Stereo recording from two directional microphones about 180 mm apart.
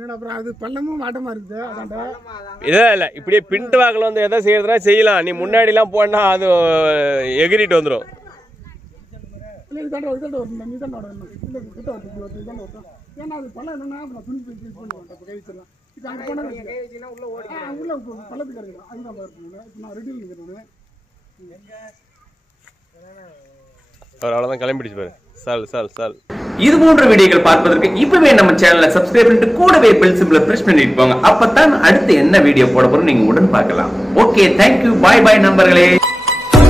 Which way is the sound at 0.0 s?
20° right (ahead or behind).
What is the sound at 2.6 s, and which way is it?
A man's voice, 10° right (ahead or behind).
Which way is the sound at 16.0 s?
25° left (ahead or behind).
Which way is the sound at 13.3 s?
20° left (ahead or behind).